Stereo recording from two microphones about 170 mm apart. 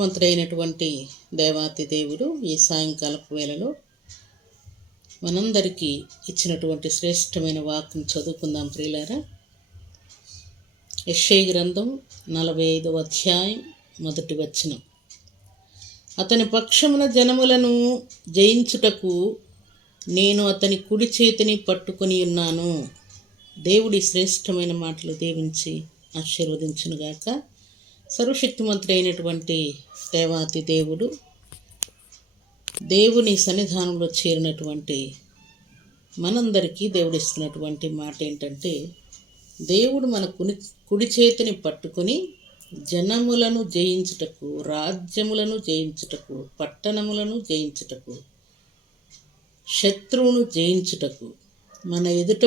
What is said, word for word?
మంత్రైనటువంటి దేవాతి దేవుడు ఈ సాయంకాలపు వేళలో మనందరికీ ఇచ్చినటువంటి శ్రేష్టమైన వాక్యం చదువుకుందాం ప్రియులారా. యెషయా గ్రంథం నలభై ఐదవ అధ్యాయం మొదటి వచనం. అతని పక్షమున జనములను జయించుటకు నేను అతని కుడి చేతిని పట్టుకొని ఉన్నాను. దేవుడి శ్రేష్టమైన మాటలు దీవించి ఆశీర్వదించునుగాక. సర్వశక్తిమంతుడు అయినటువంటి దేవాతి దేవుడు దేవుని సన్నిధానంలో చేరినటువంటి మనందరికీ దేవుడిస్తున్నటువంటి మాట ఏంటంటే, దేవుడు మన కుని కుడి చేతిని పట్టుకొని జనములను జయించుటకు, రాజ్యములను జయించుటకు, పట్టణములను జయించుటకు, శత్రువును జయించుటకు, మన ఎదుట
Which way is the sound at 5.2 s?
30° right (ahead or behind).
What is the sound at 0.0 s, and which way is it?
Speech, 30° right (ahead or behind).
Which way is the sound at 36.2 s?
25° right (ahead or behind).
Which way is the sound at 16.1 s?
25° right (ahead or behind).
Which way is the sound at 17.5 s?
25° right (ahead or behind).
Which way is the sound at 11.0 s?
25° right (ahead or behind).